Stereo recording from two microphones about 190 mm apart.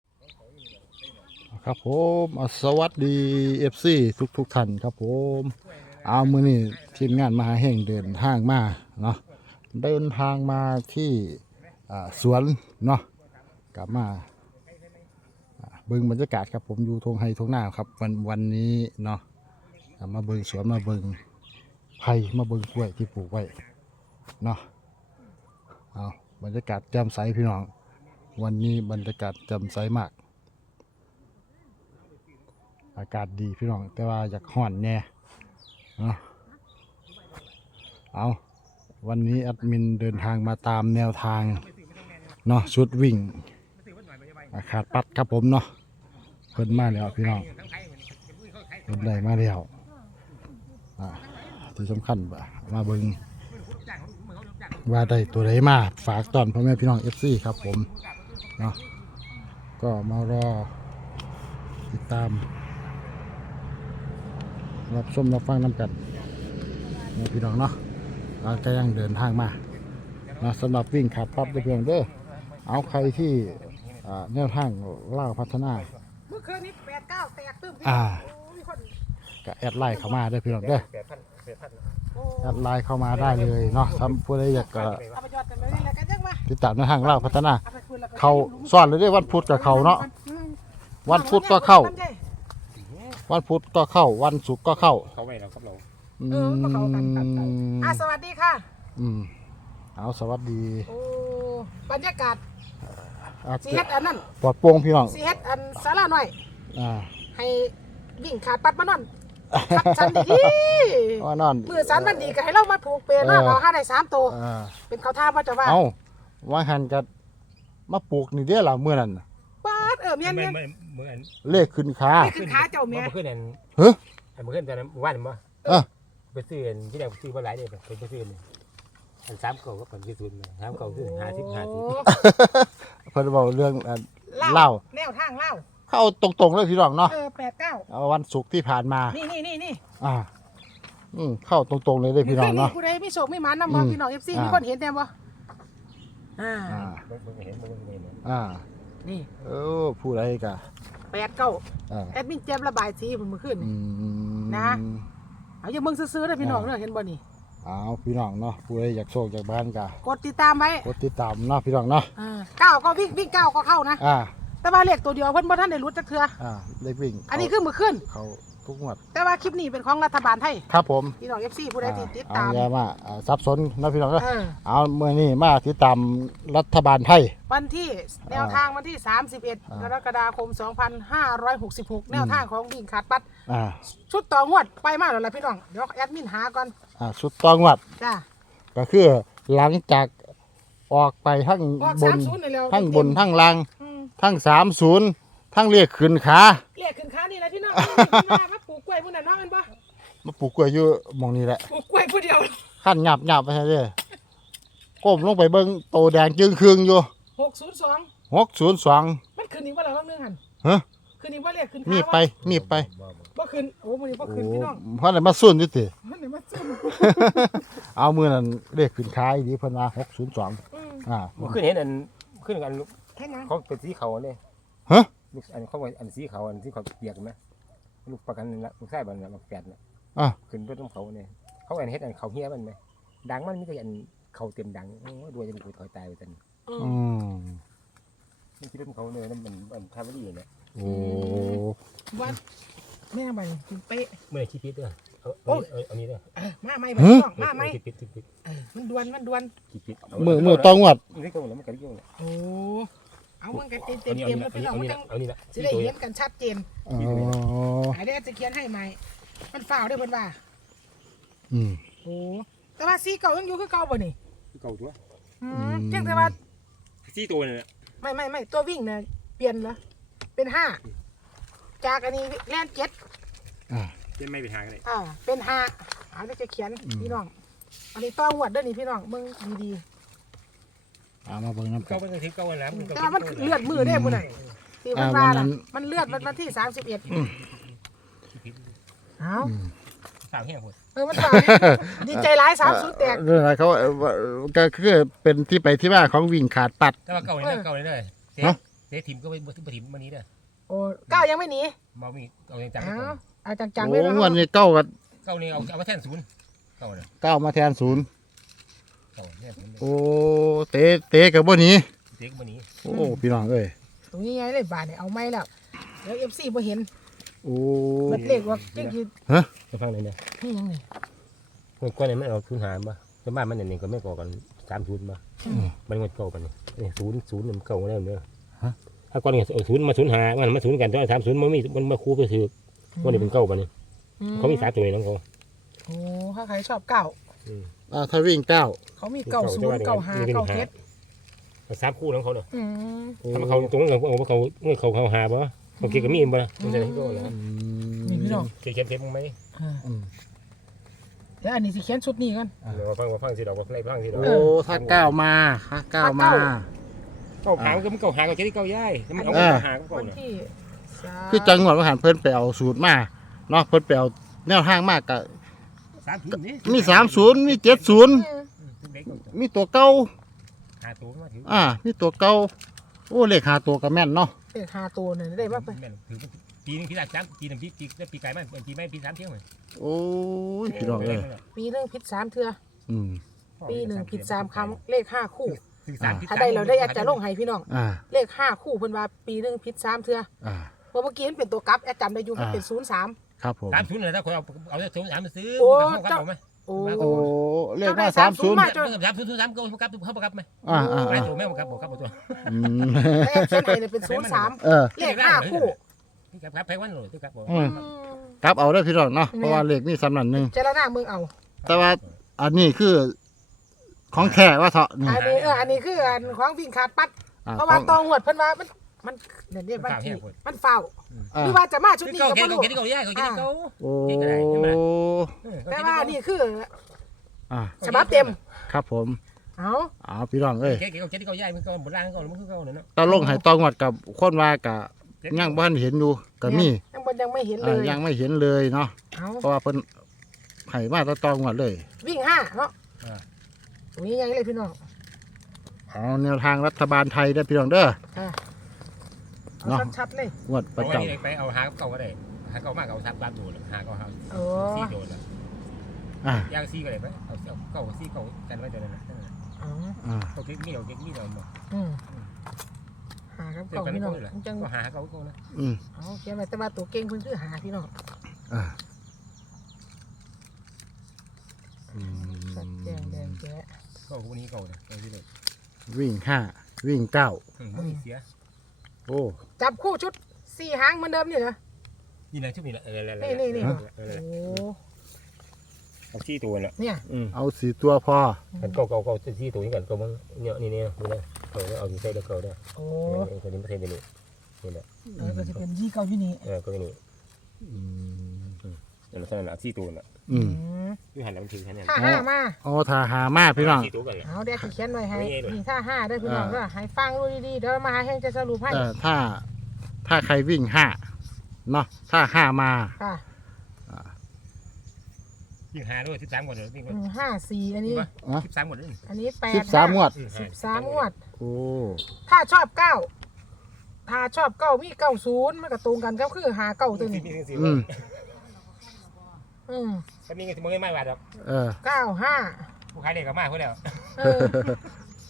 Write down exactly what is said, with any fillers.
ครับผมสวัสดีเอฟซีทุกทุกท่านครับผมเอามือนี่ทีมงานมหาแห่งเดินทางมาเนาะเดินทางมาที่สวนเนาะกลับมาเบิ่งบรรยากาศครับผมอยู่ทงไฮทงหน้าครับวันวันนี้เนาะมาเบิ่งสวนมาเบิ่งไผ่มาเบิ่งกล้วยที่ปลูกไว้เนาะเอาบรรยากาศแจ่มใสพี่น้องวันนี้บรรยากาศแจ่มใสมากอากาศดีพี่น้องแต่ว่าอยากห่อนแน่เนาะเอาวันนี้แอดมินเดินทางมาตามแนวทางเนาะชุดวิ่งขาดปัดครับผมเนาะเพิ่นมาแล้วพี่น้องเพิ่นได้มาแล้วอ่าที่สำคัญมาเบิ่งว่าได้ตัวไหนมาฝากตอนพ่อแม่พี่น้องเอฟซีครับผมเนาะก็มารอติดตามรับชมรับฟังน้ำกันนี่พี่น้องเนาะเราจะยังเดินทางมานะสำหรับวิ่งขาดปั๊บเพียงเด้อเอาใครที่แนวทางเล่าพัฒนาเมื่อคืนนี้แปดเก้าแตกตึ้มอ่าก็แอดไลน์เข้ามาได้พี่น้องเด้อแอดไลน์เข้ามาได้เลยเนาะทำผู้ใดอยากก็ติดตามแนวทางเล่าพัฒนาเขาซ่อนเลยได้วันพุธกับเขาเนาะวันพุธก็เข้าวันพุธก็เข้าวันศุกร์ก็เข้าเขาไม่แล้วครับเราเออก็เข้ากันอ่ะสวัสดีค่ะอืมเอาสวัสดีโอ้บรรยากาศสีเฮ็ดอันนั้นปลอดโปร่งพี่น้องสีเฮ็ดอันสาราหน่อยอ่าให้วิ่งขาดปัดมานอนสันดีๆว่านอนมือสันมันดีก็ให้เรามาผูกเปรย์เนาะเราห้าได้สามตัวเป็นเขาท่าว่าจะว่าเอ้าว่าหันกันมาปลูกนี่เด้อล่ะมื้อนั้นป้าดเออเมียนเมียนเลขขึ้นขาเลขขึ้นขาเจ้าเมียนขึ้นอันเฮ้ยมันขึ้นแต่วันมั้งเออไปซื้อที่ไหนซื้อมาหลายเดือนไปไปซื้ออันสามเก่าก็ผลที่สุดเลยสามเก่าคือหาสิบหาสิบพอจะบอกเรื่องเล่าแนวทางเล่าเข้าตรงๆเลยพี่น้องเนาะเออแปดเก้าวันศุกร์ที่ผ่านมานี่นี่นี่นี่อ่าอืมเข้าตรงๆเลยเลยพี่น้องเนาะผู้ใดไม่โศกไม่หมันนำมาพี่น้องเอฟซีมีคนเห็นแน่บ่อ่าเห็นอ่านี่เออผู้ใดกะแปดเก้าแอดมินเจ็บระบายสีผมเมื่อคืนนะเอาอย่าเบิ่งซื้อๆเลยพี่น้องเนาะเห็นบ่นี่อ้าวพี่น้องเนาะผู้ใดอยากโชคอยากบ้านกะกดติดตามไว้กดติดตามเนาะพี่น้องเนาะเก้าก็วิ่งวิ่งเก้าก็เข้านะอ่าแต่ว่าเลขตัวเดียวเพิ่นบ่ทันได้รู้จักเทื่ออ่าเลขวิ่งอันนี้คือมื้อคืนเขาทุกงวดแต่ว่าคลิปนี้เป็นของรัฐบาลไทยครับผมพี่น้อง เอฟ ซี ผู้ใดที่ติดตามเอาอย่ามาซับซ้อนนะพี่น้องเนาะเอามื้อนี้มาติดตามรัฐบาลไทยวันที่แนวทางวันที่สามสิบเอ็ดกรกฎาคมสองพันห้าร้อยหกสิบหกแนวทางของวิ่งขาดปัดชุดต่องวดไปมาแล้วล่ะพี่น้องเดี๋ยวแอดมินหาก่อนอ่าชุดต่องวดจ้ะก็คือหลังจากออกไปทั้งบนทั้งบนทั้งล่างทั้งสามศูนย์ทั้งเรียกขึ้นขาเรียกขึ้นขานี่แหละพี่น้องมามาปลูกกล้วยพวกนั้นเนาะมันปะมาปลูกกล้วยอยู่มองนี่แหละปลูกกล้วยผู้เดียวขั้นหยาบหยาบไปเลยก้มลงไปเบิ้งโตแดงจึงคืงอยู่หกศูนย์สองหกศูนย์สองมันขึ้นอีกว่าอะไรบ้างนึงหันฮะขึ้นอีกว่าเรียกขึ้นขามีไปมีไปบ่ขึ้นโอ้มันนี่บ่ขึ้นพี่น้องเพราะอะไรมาสุ่นอยู่ติเพราะอะไรมาสุ่นเอามือนั่นเรียกขึ้นขาอีกทีเพิ่นมาหกศูนย์สองอ่ามันขึ้นเห็นอันขึ้นกันเขาเป็นสีเขาเลยฮะลูกอันเขาว่าอันสีเขาอันที่เขาเปียกไหมลูกประกันละลูกไส้บันละแฝดเนี่ยอ่ะขึ้นรถต้องเขาเนี่ยเขาอันเฮ็ดอันเขาเหี้ยมันไหมดังมันไม่ใช่อันเขาเต็มดังโอ้ด้วยจนกูถอยตายไปจนอืมนี่คิดว่าเขาเลยนั่นมันอันทำไม่ดีเนี่ยโอ้วันแม่ใบกินเป๊ะเมื่อคิดพิษด้วยโอ้อันนี้ด้วยมาไม่แบบนี้มาไม่มันดวนมันดวนมือมือต้องวัดนี่ก็แล้วมันกันยุ่งเลยโอ้เอามันกันเต็มเต็มเต็มแล้วพี่น้องมันต้องจะได้เห็นกันชัดเจนอ๋อไอ้เด็กจะเขียนให้ใหม่มันฝ่าได้เพิ่นว่าอืมโอ้แต่ว่าสีเก่ายังอยู่คือเก่าป่ะนี่เก่าตัวอืมเพียงแต่ว่าสีตัวเนี่ยไม่ไม่ไม่ตัววิ่งเนี่ยเปลี่ยนนะเป็นห้าจากอันนี้แล่นเจ็ดอ่าเป็นไม่เป็นห้ากันเลยอ่าเป็นห้าเอาเด็กจะเขียนพี่น้องอันนี้ต้องวัดด้วยนี่พี่น้องมึงดี เอามาเบิ่งน้ำกันมันถือเก่าแล้วมันเลือดมือได้บ่ได้ที่มันว่ามันเลือดวันที่สามสิบเอ็ดเอาสาวแห้งหมดเออมันสาวดีใจร้ายสามสุดแตกเรื่องอะไรเขาก็คือเป็นที่ไปที่มาของวิ่งขาดปัดแต่ว่าเก่าเลยเก่าเลยเลยเสียเสียทีมก็ไม่ทีมวันนี้เด้อโอ้เก้ายังไม่หนีมามีเอาจังๆเอาจังๆเลยโอ้วันนี้เก้ากับเก้านี่เอาเอามาแทนศูนย์เก้าเลยเก้ามาแทนศูนย์โอ้เตะเตะกับบ่หนีเตะกับบ่หนีโอ้พี่น้องเอ้ยตรงนี้ไงเลยบาทเนี่ยเอาไม่แล้วเดี๋ยวเอฟซีบ่เห็นโอ้บัดเล็กว่าจริงๆฮะจะฟังเลยเนี่ยนี่ยังไงมันก้อนเนี่ยมันเอาศูนย์หารป่ะชาวบ้านมันเนี่ยก็ไม่ก่อกันสามศูนย์ป่ะมันงดเก่ากันนี่ศูนย์ศูนย์มันเก่าแล้วเนี่ยฮะถ้าก้อนเนี่ยศูนย์มาศูนย์หามันมาศูนย์กันตอนสามศูนย์มันมีมันมาคู่ไปถือก้อนนี้เป็นเก่าป่ะเนี่ยเขามีสามตัวน้องเขาโอ้ถ้าใครชอบเก่าอ่าถ้าวิ่งเก้าเขามีเก่าศูนย์เก่าห้าเก่าเจ็ดสามคู่ของเขาเนาะทำเขาตรงนั้นเขาเขาเขาเขาหาป่ะเขาเกี่ยวกับมีป่ะมันจะได้ก็แล้วนี่พี่น้องเขียนเขียนไหมแล้วอันนี้สิเขียนชุดนี้กันเดี๋ยวฟังฟังสิดอกฟังในฟังสิดอกโอ้ถ้าเก้ามาถ้าเก้ามาเก้าหางก็มันเก้าหางก็จะได้เก้าย่ายมันเอาหางก็เก้าเนี่ยคือจังหวัดมหาเพิ่นไปเอาสูตรมาเนาะเพิ่นไปเอาแนวทางมากกับมีสามศูนย์มีเจ็ดศูนย์มีตัวเก้าอ่ามีตัวเก้าโอ้เลขหาตัวกับแม่นเนาะเลขหาตัวเนี่ยได้บ้างไปปีนึงปีละสามปีนึงปีปีปีไก่บ้างปีไม่ปีสามเที่ยวเลยโอ้ยพี่น้องเลยปีนึงผิดสามเทื่อปีหนึ่งผิดสามครั้งเลขห้าคู่ถ้าได้เราได้แอดจะลงให้พี่น้องเลขห้าคู่เพิ่นว่าปีนึงผิดสามเทื่อเพราะเมื่อกี้มันเป็นตัวกลับแอดจำได้อยู่มันเป็นศูนย์สามครับผมสามศูนย์เลยถ้าคนเอาเอาศูนย์สามมาซื้อโอ้เจ้าโอ้เลขว่าสามศูนย์สามศูนย์ศูนย์สามเขาประกับเขาประกับไหมอ่าอ่าตัวแม่ประกับประกับตัวเลขเส้นไหนเนี่ยเป็นศูนย์สามเลขห้าคู่ครับครับแพงวันเลยครับผมครับเอาได้พี่น้องเนาะเพราะว่าเลขนี่สำนักหนึ่งเจรนาเมืองเอาแต่ว่าอันนี้คือของแท้ว่าเถาะนี่อันนี้เอออันนี้คืออันของวิ่งขาดปัดเพราะว่าตองหวดเพิ่นว่ามันมันเดี๋ยวนี้มันมันเฝ้าหรือว่าจะมาชุดนี้กับมันโอ้แต่ว่านี่คือฉบับเต็มครับผมเอาเอาพี่น้องเอ้ยเก๋ๆเก๋ๆเก๋ๆมันก็หมดร่างก็มันคือเก่าเนาะตาลงให้ตองหวดกับคนว่ากับยังบ้านเห็นอยู่ก็มียังยังไม่เห็นเลยยังไม่เห็นเลยเนาะเพราะว่าเพิ่นไห่มาตะตองหมดเลยวิ่งห้าเนาะตรงนี้ยังเลยพี่น้องเอาแนวทางรัฐบาลไทยได้พี่น้องเด้อเนาะชัดเลยงวดประจำไปเอาหาเก่าก็ได้หาเก่ามากเอาซับบ้านตัวหาเก่าหาซี่โดนเลยย่างซี่ก็ได้ไหมเอาเก่าซี่เก่ากันไว้เดี๋ยวนั้นนะเขาเก็บมีดเอาเก็บมีดเอาหมดหาครับเก่าพี่น้องจังก็หาเก่าเก่านะอืมเอาเขียนไว้แต่ว่าตัวเก่งเพิ่นคือหาพี่น้องอ่าสัตว์แดงแดงแจ๊ะเก่าวันนี้เก่าเนี่ยไปที่เลยวิ่งห้าวิ่งเก้าไม่เสียโอ้จับคู่ชุดสี่หางเหมือนเดิมนี่เหรอนี่นะชุดนี้แหละนี่นี่นี่โอ้เอาสี่ตัวแหละเนี่ยเอาสี่ตัวพอกันเก่าเก่าเก่าสี่ตัวนี้กันก็มึงเนี่ยนี่เนี่ยนี่นะเออเอาอยู่ใส่แล้วเก่าได้โอ้ตัวนี้ไม่ใช่ตัวนี้นี่แหละเออก็จะเป็นยี่เก่าที่นี่เออก็นี่อืมเดี๋ยวเราใส่ละสี่ตัวน่ะอืมพี่หันแล้วมันถึงแค่นี้ท่าห้ามาอ๋อท่าห้ามาพี่น้องเอาเดี๋ยวเขียนไว้ให้นี่ท่าห้าได้พี่น้องก็ให้ฟังดูดีๆเดี๋ยวมาให้จะสรุปให้ถ้าถ้าใครวิ่งห้าเนาะถ้าห้ามาวิ่งห้าด้วยสิบสามหมดเลยวิ่งห้าสี่อันนี้สิบสามหมดเลยอันนี้แปดสิบสามหมดสิบสามหมดโอ้ถ้าชอบเก้าถ้าชอบเก้ามีเก้าศูนย์มันก็ตรงกันก็คือหาเก้าตัวนี้อืมอืมก็มีเงินที่มึงไม่มาหรอกเออเก้าห้าผู้ขายเด็กก็มาเพื่อแล้ว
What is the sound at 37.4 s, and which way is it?
Bird, 65° left (ahead or behind).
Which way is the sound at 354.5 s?
15° right (ahead or behind).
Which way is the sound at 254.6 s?
55° left (ahead or behind).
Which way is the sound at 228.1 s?
10° left (ahead or behind).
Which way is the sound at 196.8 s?
40° left (ahead or behind).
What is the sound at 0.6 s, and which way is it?
Bird, 65° left (ahead or behind).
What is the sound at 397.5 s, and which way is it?
Speech, 15° right (ahead or behind).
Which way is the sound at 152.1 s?
10° left (ahead or behind).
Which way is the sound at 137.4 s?
5° left (ahead or behind).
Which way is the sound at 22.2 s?
5° left (ahead or behind).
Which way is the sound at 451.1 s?
50° right (ahead or behind).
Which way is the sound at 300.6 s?
Centre (ahead or behind).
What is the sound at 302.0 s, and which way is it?
Speech, 45° right (ahead or behind).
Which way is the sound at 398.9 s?
45° right (ahead or behind).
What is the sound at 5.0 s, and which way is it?
Speech, 35° right (ahead or behind).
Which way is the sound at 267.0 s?
55° right (ahead or behind).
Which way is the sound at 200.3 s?
Centre (ahead or behind).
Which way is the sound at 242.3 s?
20° right (ahead or behind).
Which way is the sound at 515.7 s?
50° right (ahead or behind).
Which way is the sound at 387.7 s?
5° right (ahead or behind).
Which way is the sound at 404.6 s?
5° right (ahead or behind).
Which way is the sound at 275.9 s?
5° left (ahead or behind).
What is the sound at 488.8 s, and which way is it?
Speech, 5° right (ahead or behind).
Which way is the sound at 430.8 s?
50° right (ahead or behind).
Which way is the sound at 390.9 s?
10° left (ahead or behind).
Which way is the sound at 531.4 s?
10° right (ahead or behind).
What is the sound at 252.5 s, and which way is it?
Speech, 50° left (ahead or behind).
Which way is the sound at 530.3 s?
45° right (ahead or behind).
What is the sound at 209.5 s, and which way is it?
Speech, 40° left (ahead or behind).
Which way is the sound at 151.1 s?
10° left (ahead or behind).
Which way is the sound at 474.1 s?
65° right (ahead or behind).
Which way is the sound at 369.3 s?
15° right (ahead or behind).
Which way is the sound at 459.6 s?
5° right (ahead or behind).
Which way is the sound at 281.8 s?
55° right (ahead or behind).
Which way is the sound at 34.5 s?
10° left (ahead or behind).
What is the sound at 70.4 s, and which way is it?
Speech, 5° left (ahead or behind).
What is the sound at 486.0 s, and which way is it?
Speech, 45° right (ahead or behind).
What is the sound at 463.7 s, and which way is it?
Speech, 50° right (ahead or behind).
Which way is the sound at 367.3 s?
15° right (ahead or behind).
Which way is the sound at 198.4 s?
40° left (ahead or behind).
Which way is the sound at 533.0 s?
55° right (ahead or behind).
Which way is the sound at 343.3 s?
40° right (ahead or behind).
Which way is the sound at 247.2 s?
40° left (ahead or behind).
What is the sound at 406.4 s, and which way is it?
Speech, 50° right (ahead or behind).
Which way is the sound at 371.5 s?
5° right (ahead or behind).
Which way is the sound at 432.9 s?
5° left (ahead or behind).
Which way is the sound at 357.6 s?
45° right (ahead or behind).